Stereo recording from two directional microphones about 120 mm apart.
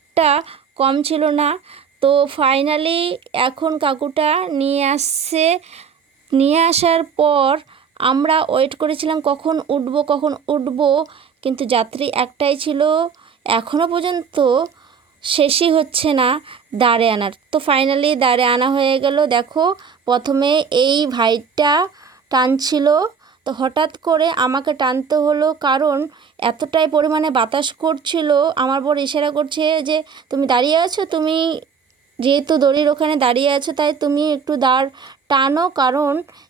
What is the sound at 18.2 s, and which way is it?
Speech, 50° right (ahead or behind).